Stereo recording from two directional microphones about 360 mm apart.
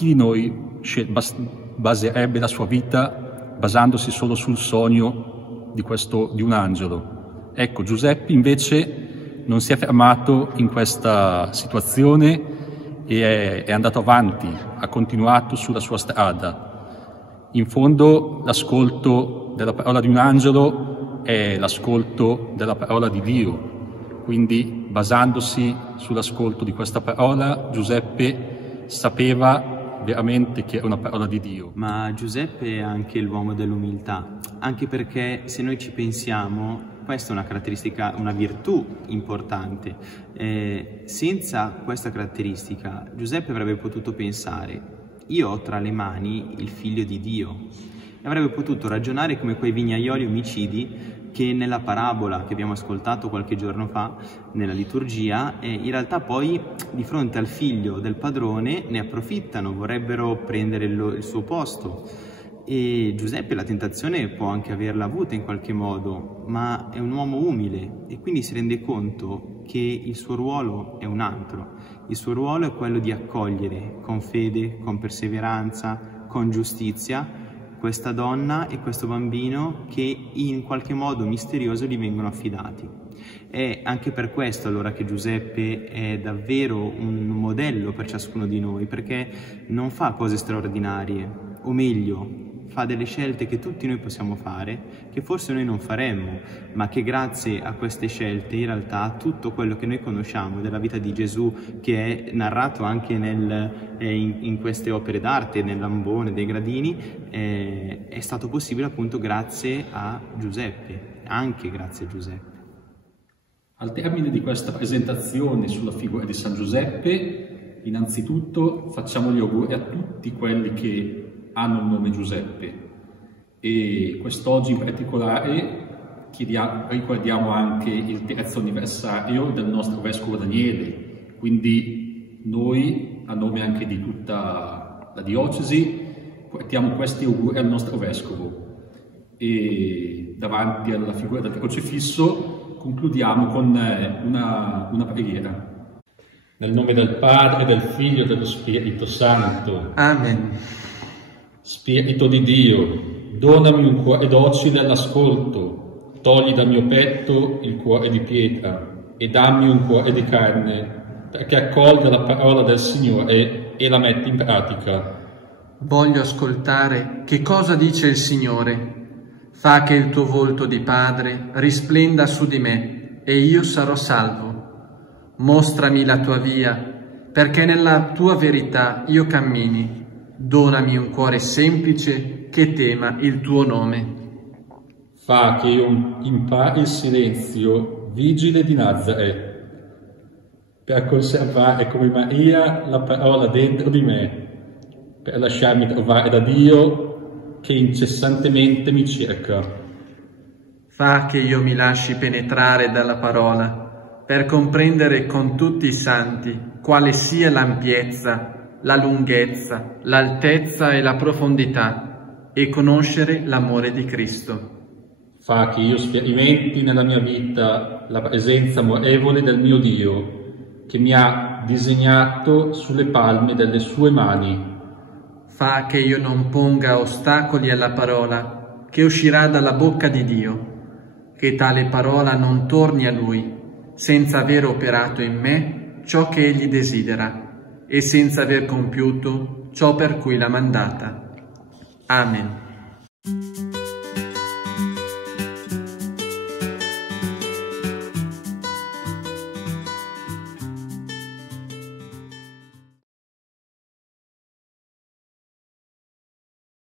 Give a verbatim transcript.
Chi di noi baserebbe la sua vita basandosi solo sul sogno di, questo, di un angelo? Ecco, Giuseppe invece non si è fermato in questa situazione e è, è andato avanti, ha continuato sulla sua strada. In fondo l'ascolto della parola di un angelo è l'ascolto della parola di Dio, quindi basandosi sull'ascolto di questa parola Giuseppe sapeva veramente che è una parola di Dio. Ma Giuseppe è anche l'uomo dell'umiltà, anche perché se noi ci pensiamo, questa è una caratteristica, una virtù importante. Eh, senza questa caratteristica Giuseppe avrebbe potuto pensare: io ho tra le mani il figlio di Dio, e avrebbe potuto ragionare come quei vignaioli omicidi che nella parabola che abbiamo ascoltato qualche giorno fa nella liturgia, eh, in realtà poi di fronte al figlio del padrone ne approfittano, vorrebbero prendere il, il suo posto. E Giuseppe la tentazione può anche averla avuta in qualche modo, ma è un uomo umile e quindi si rende conto che il suo ruolo è un altro. Il suo ruolo è quello di accogliere con fede, con perseveranza, con giustizia questa donna e questo bambino che in qualche modo misterioso gli vengono affidati. È anche per questo allora che Giuseppe è davvero un modello per ciascuno di noi, perché non fa cose straordinarie, o meglio, fa delle scelte che tutti noi possiamo fare, che forse noi non faremmo, ma che grazie a queste scelte in realtà tutto quello che noi conosciamo della vita di Gesù, che è narrato anche nel, eh, in, in queste opere d'arte, nell'ambone dei gradini, eh, è stato possibile appunto grazie a Giuseppe, anche grazie a Giuseppe. Al termine di questa presentazione sulla figura di San Giuseppe, innanzitutto facciamo gli auguri a tutti quelli che hanno il nome Giuseppe, e quest'oggi in particolare chiediamo, ricordiamo anche il terzo anniversario del nostro Vescovo Daniele, quindi noi, a nome anche di tutta la diocesi, portiamo questi auguri al nostro Vescovo e davanti alla figura del crocifisso concludiamo con una, una preghiera. Nel nome del Padre, del Figlio e dello Spirito Santo. Amen. Spirito di Dio, donami un cuore docile all'ascolto, togli dal mio petto il cuore di pietra e dammi un cuore di carne, perché accolga la parola del Signore e la metti in pratica. Voglio ascoltare che cosa dice il Signore. Fa che il tuo volto di Padre risplenda su di me e io sarò salvo. Mostrami la tua via, perché nella tua verità io cammini. Donami un cuore semplice che tema il tuo nome. Fa che io impari il silenzio vigile di Nazareth, per conservare come Maria la parola dentro di me, per lasciarmi trovare da Dio che incessantemente mi cerca. Fa che io mi lasci penetrare dalla parola, per comprendere con tutti i santi quale sia l'ampiezza, la lunghezza, l'altezza e la profondità, e conoscere l'amore di Cristo. Fa che io sperimenti nella mia vita la presenza amorevole del mio Dio, che mi ha disegnato sulle palme delle sue mani. Fa che io non ponga ostacoli alla parola che uscirà dalla bocca di Dio, che tale parola non torni a Lui, senza aver operato in me ciò che Egli desidera, e senza aver compiuto ciò per cui l'ha mandata. Amen.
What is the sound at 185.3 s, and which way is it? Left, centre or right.
Mantra, centre.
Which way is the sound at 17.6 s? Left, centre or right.
Centre.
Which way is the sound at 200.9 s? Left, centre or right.
Centre.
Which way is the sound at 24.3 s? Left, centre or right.
Centre.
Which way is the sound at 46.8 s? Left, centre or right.
Centre.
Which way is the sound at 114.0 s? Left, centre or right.
Centre.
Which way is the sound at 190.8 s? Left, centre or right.
Centre.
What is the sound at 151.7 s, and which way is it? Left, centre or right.
A man's voice, centre.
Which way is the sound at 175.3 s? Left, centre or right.
Centre.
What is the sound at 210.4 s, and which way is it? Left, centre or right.
A man's voice, centre.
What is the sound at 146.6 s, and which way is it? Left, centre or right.
A man's voice, centre.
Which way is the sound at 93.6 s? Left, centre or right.
Centre.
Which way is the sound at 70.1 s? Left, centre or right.
Centre.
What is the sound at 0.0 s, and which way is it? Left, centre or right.
A man's voice, centre.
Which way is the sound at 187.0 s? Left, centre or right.
Centre.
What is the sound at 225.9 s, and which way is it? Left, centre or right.
A man's voice, centre.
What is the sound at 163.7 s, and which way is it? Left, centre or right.
Mantra, centre.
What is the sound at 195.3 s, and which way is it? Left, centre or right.
A man's voice, centre.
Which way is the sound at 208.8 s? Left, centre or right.
Centre.